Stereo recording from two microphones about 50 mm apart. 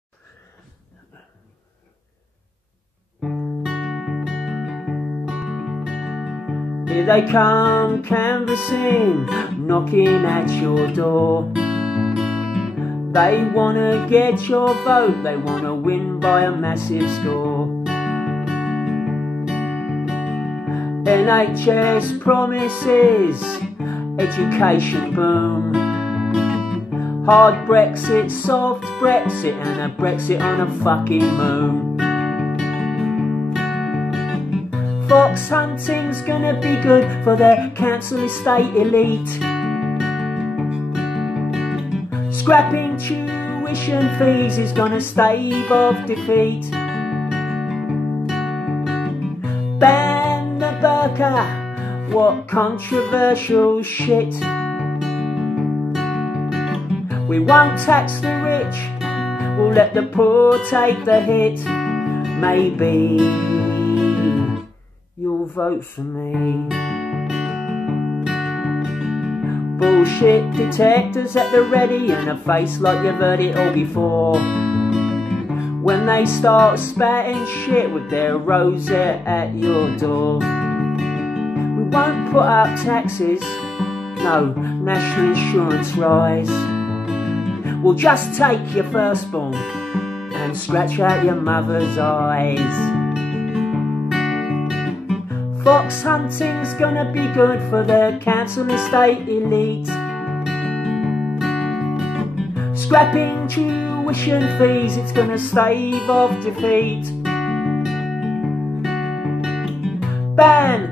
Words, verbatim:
Here they come canvassing, knocking at your door. They wanna get your vote, they wanna win by a massive score. N H S promises, education boom. Hard Brexit, soft Brexit, and a Brexit on a fucking moon. Fox hunting's gonna be good for their council estate elite. Scrapping tuition fees is gonna stave off defeat. Ban the burqa, what controversial shit. We won't tax the rich, we'll let the poor take the hit. Maybe you'll vote for me. Bullshit detectors at the ready and a face like you've heard it all before. When they start spatting shit with their rosette at your door. We won't put up taxes, no, national insurance rise. We'll just take your firstborn and scratch out your mother's eyes. Fox hunting's gonna be good for the council estate elite. Scrapping tuition fees, it's gonna stave off defeat. Ban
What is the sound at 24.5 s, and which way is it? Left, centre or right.
Music, left.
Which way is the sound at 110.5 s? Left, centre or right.
Left.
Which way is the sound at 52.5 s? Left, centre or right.
Left.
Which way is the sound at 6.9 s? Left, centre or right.
Left.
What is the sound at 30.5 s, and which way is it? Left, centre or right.
Music, left.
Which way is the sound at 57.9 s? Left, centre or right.
Left.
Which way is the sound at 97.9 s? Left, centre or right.
Left.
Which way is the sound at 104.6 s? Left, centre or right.
Left.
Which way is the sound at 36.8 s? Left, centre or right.
Left.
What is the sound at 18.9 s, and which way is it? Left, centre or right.
Music, centre.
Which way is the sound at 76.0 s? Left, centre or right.
Left.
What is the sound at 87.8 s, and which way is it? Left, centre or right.
Music, left.